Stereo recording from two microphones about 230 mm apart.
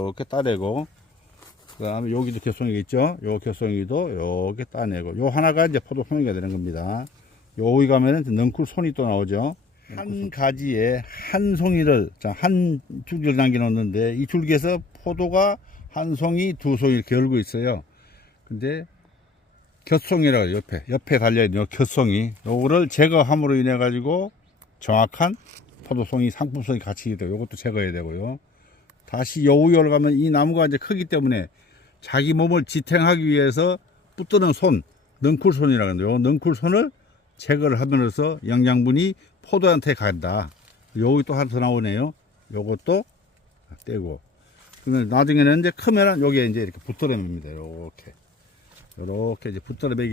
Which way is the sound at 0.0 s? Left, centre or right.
Centre.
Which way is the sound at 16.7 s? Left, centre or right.
Left.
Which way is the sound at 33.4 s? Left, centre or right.
Left.